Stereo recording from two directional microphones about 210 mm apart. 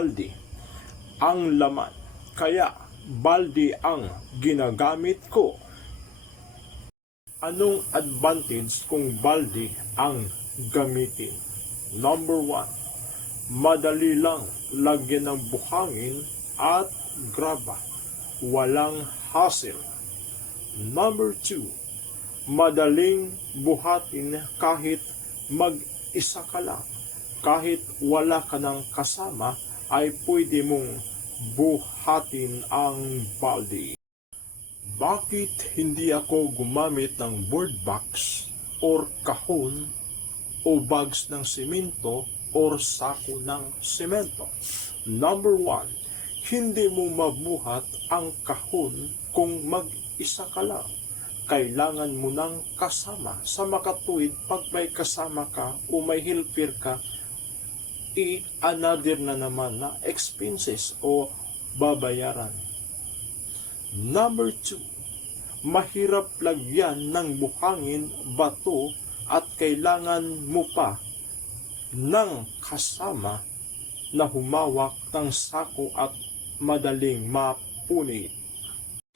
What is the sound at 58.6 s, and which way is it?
Speech, 15° left (ahead or behind).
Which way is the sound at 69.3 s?
15° left (ahead or behind).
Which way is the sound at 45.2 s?
10° left (ahead or behind).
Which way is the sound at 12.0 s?
15° left (ahead or behind).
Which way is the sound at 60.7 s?
15° left (ahead or behind).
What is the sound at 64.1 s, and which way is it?
Speech, 15° left (ahead or behind).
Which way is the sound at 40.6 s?
15° left (ahead or behind).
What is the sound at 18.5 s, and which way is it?
Speech, 15° left (ahead or behind).